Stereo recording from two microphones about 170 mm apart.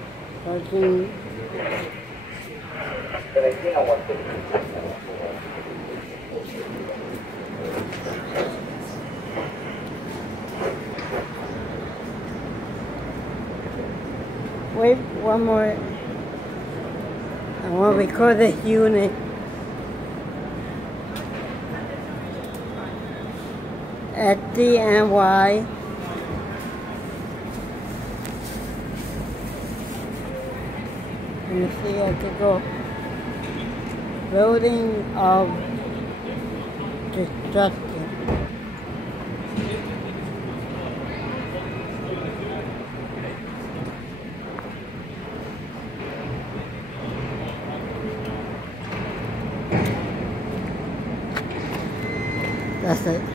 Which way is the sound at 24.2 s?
10° left (ahead or behind).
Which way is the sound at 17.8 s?
5° left (ahead or behind).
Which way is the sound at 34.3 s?
25° left (ahead or behind).